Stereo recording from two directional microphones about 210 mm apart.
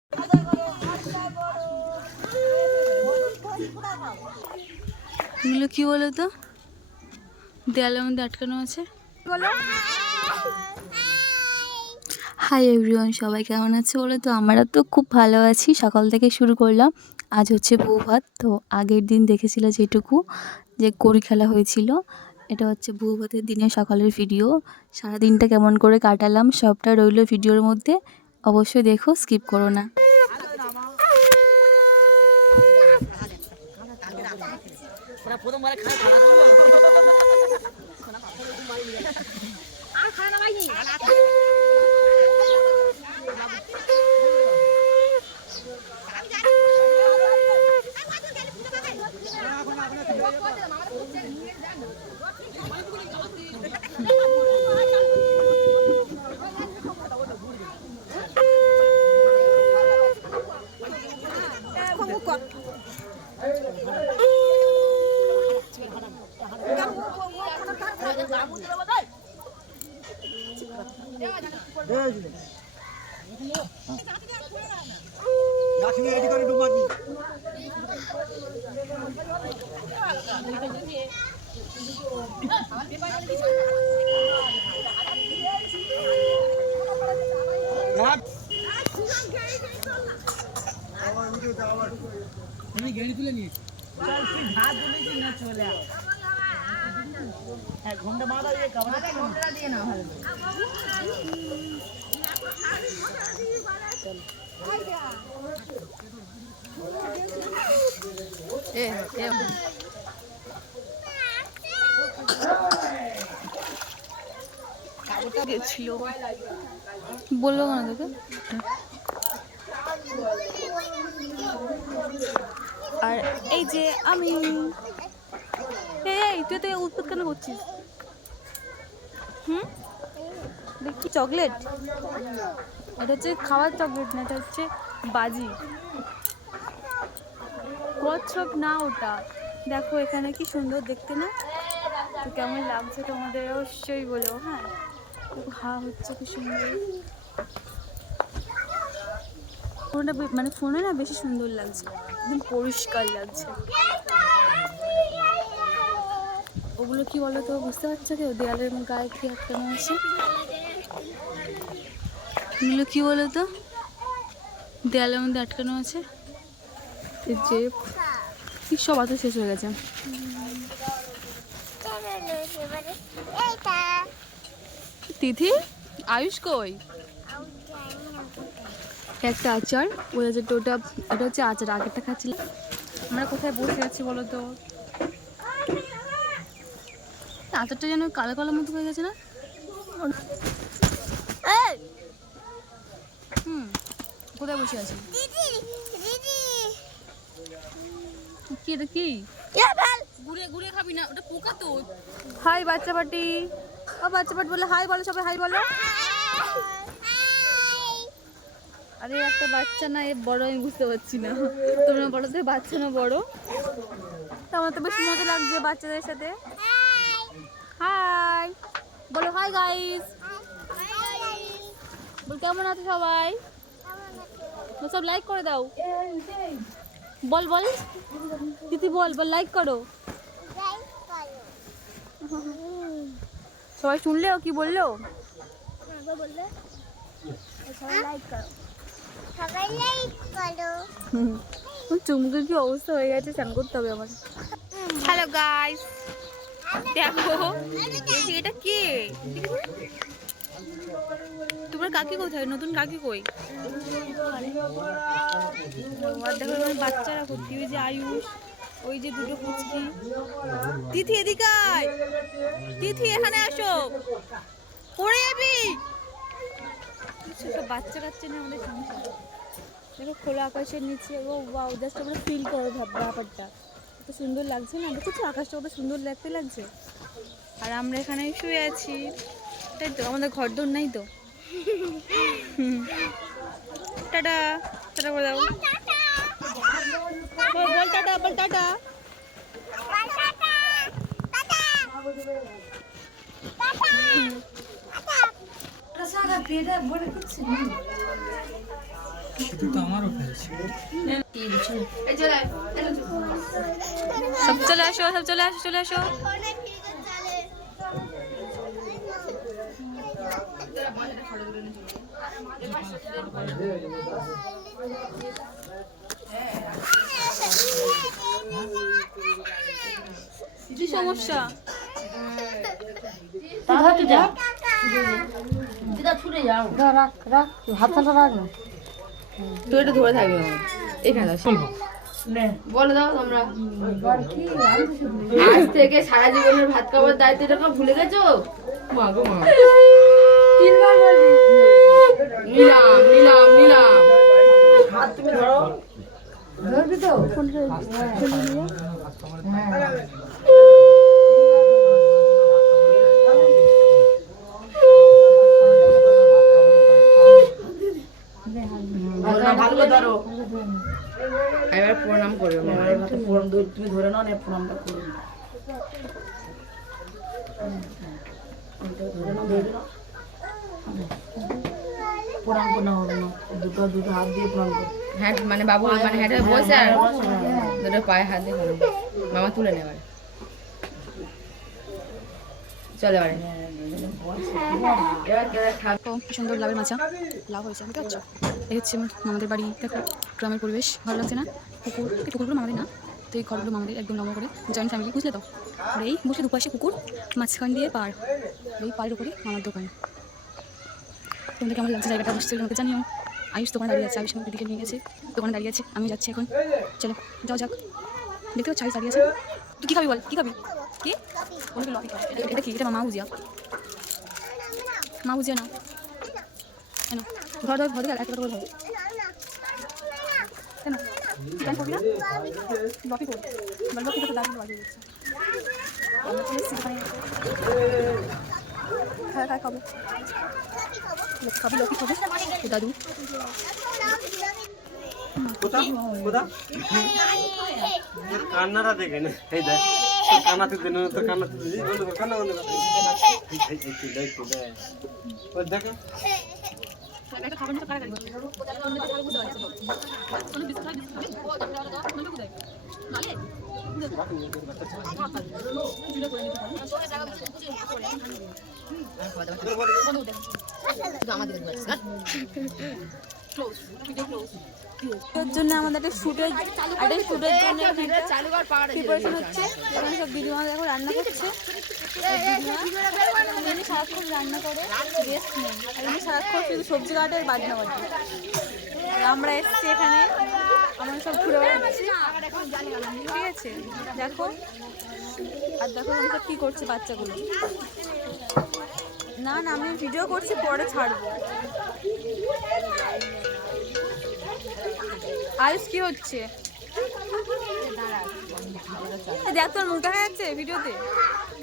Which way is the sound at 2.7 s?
25° right (ahead or behind).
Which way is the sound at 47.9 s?
40° left (ahead or behind).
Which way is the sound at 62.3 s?
25° right (ahead or behind).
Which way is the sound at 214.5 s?
10° left (ahead or behind).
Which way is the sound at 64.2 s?
30° right (ahead or behind).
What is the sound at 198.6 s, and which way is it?
Speech, 10° right (ahead or behind).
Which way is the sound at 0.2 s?
35° right (ahead or behind).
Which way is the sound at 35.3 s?
50° right (ahead or behind).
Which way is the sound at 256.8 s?
20° left (ahead or behind).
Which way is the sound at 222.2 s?
25° right (ahead or behind).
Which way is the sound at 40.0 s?
50° left (ahead or behind).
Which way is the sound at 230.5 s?
20° right (ahead or behind).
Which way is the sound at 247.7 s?
45° right (ahead or behind).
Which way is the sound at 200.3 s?
25° left (ahead or behind).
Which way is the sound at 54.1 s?
30° right (ahead or behind).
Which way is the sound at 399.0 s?
10° right (ahead or behind).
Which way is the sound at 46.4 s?
40° right (ahead or behind).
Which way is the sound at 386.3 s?
5° right (ahead or behind).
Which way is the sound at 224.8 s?
25° right (ahead or behind).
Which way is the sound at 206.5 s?
20° right (ahead or behind).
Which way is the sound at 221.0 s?
15° right (ahead or behind).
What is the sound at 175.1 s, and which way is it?
Speech, centre (ahead or behind).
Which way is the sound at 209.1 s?
55° right (ahead or behind).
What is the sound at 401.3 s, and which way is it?
Speech, 5° right (ahead or behind).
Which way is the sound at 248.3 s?
10° right (ahead or behind).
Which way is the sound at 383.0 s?
50° right (ahead or behind).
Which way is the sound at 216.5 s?
25° left (ahead or behind).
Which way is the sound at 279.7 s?
5° right (ahead or behind).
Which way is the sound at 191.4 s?
5° right (ahead or behind).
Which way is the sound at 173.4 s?
Centre (ahead or behind).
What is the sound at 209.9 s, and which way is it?
Speech, 40° right (ahead or behind).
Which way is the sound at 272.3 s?
25° left (ahead or behind).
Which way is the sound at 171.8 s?
10° left (ahead or behind).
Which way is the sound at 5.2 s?
10° left (ahead or behind).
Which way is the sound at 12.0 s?
45° left (ahead or behind).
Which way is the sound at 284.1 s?
10° right (ahead or behind).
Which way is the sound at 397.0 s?
45° left (ahead or behind).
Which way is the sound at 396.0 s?
5° right (ahead or behind).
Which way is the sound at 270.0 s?
35° left (ahead or behind).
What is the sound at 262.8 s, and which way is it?
Speech, 10° left (ahead or behind).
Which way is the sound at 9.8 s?
Centre (ahead or behind).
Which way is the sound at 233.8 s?
5° right (ahead or behind).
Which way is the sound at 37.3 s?
50° right (ahead or behind).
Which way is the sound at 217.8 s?
5° right (ahead or behind).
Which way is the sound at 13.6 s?
40° left (ahead or behind).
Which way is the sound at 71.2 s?
35° right (ahead or behind).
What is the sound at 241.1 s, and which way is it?
Speech, 15° right (ahead or behind).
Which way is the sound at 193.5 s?
10° left (ahead or behind).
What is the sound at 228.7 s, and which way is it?
Speech, 25° right (ahead or behind).